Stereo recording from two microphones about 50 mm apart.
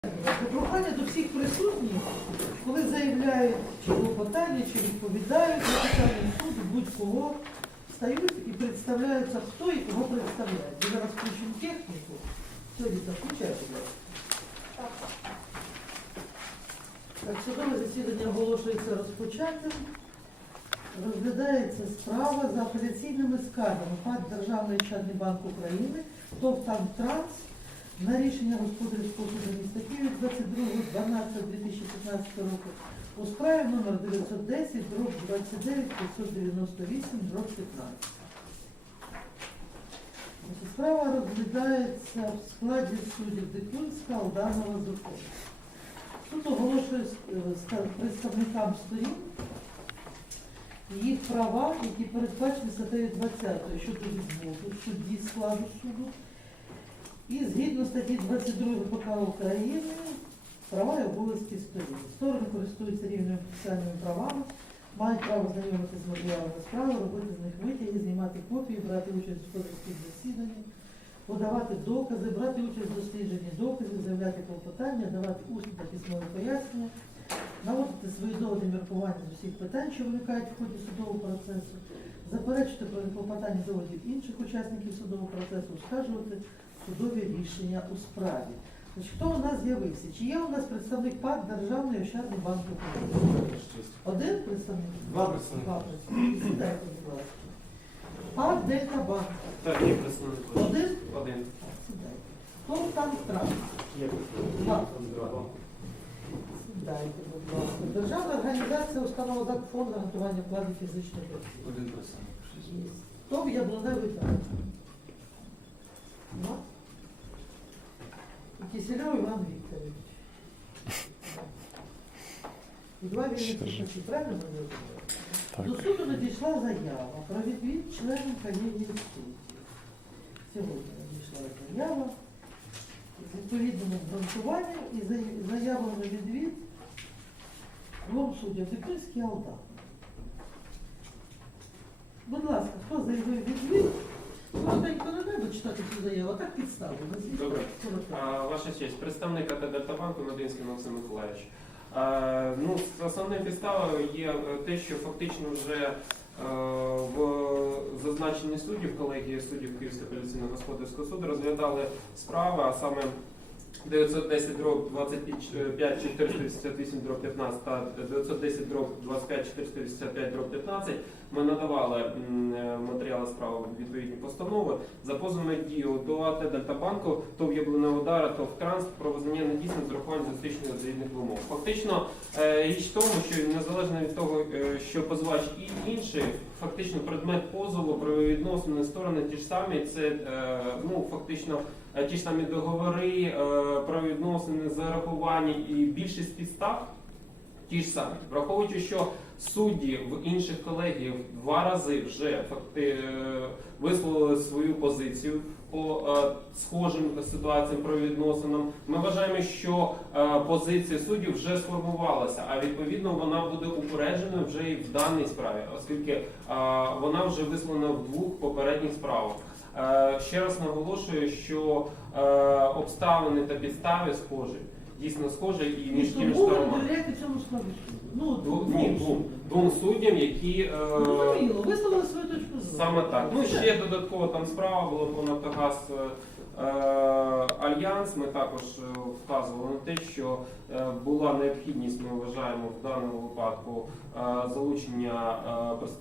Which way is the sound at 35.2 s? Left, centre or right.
Left.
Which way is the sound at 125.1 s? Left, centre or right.
Left.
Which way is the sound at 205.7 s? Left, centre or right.
Left.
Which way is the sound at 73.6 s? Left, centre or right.
Centre.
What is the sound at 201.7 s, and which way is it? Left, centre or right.
A man's voice, left.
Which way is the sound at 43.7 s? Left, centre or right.
Left.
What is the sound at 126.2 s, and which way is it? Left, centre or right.
Speech, left.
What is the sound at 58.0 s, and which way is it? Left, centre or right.
Speech, left.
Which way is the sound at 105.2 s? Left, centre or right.
Centre.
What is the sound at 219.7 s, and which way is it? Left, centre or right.
Speech, centre.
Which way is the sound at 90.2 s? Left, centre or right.
Left.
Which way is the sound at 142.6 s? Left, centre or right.
Left.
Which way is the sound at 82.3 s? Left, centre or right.
Left.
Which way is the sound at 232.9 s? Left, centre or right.
Centre.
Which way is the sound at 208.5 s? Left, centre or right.
Centre.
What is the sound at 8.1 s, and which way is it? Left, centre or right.
Speech, left.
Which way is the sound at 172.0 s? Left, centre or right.
Centre.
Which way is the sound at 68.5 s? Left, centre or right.
Left.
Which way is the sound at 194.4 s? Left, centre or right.
Left.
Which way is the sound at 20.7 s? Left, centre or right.
Left.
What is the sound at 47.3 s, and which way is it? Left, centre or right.
Speech, left.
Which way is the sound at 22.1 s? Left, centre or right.
Centre.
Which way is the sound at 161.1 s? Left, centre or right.
Left.